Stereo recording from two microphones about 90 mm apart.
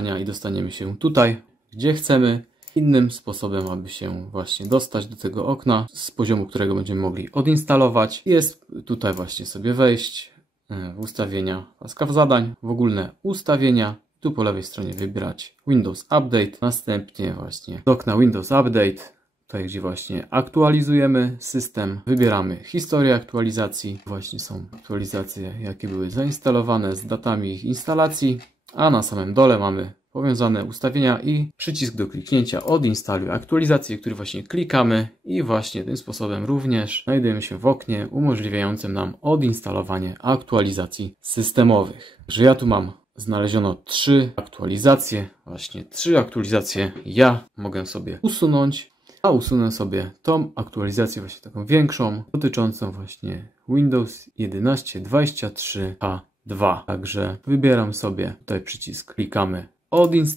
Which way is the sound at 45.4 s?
5° left (ahead or behind).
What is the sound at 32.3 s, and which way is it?
Speech, 50° left (ahead or behind).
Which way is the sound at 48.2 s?
55° right (ahead or behind).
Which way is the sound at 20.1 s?
25° right (ahead or behind).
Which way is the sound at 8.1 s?
50° right (ahead or behind).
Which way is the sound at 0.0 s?
55° right (ahead or behind).